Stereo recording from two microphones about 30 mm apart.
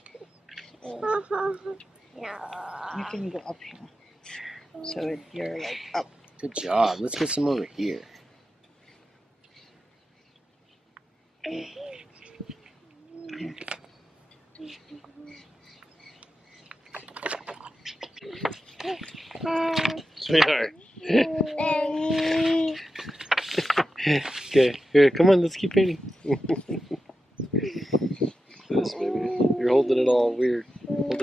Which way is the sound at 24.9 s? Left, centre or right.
Centre.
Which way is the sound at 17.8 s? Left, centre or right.
Centre.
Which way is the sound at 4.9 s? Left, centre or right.
Centre.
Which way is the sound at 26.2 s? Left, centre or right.
Left.